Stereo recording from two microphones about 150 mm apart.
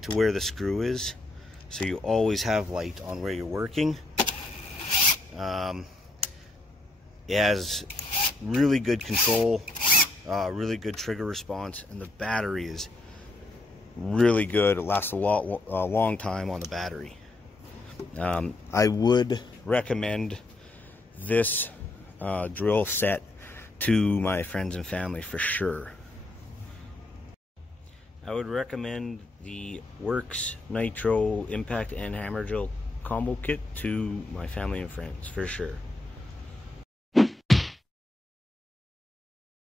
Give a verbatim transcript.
to where the screw is, so you always have light on where you're working. Um, it has really good control, uh, really good trigger response, and the battery is really good. It lasts a lot, a long time on the battery. Um, I would recommend this uh, drill set to my friends and family for sure. I would recommend the Works Nitro Impact and Hammer Drill combo kit to my family and friends for sure.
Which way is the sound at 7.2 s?
Centre (ahead or behind).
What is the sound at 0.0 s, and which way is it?
Speech, centre (ahead or behind).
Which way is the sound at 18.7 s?
20° left (ahead or behind).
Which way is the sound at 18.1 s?
5° left (ahead or behind).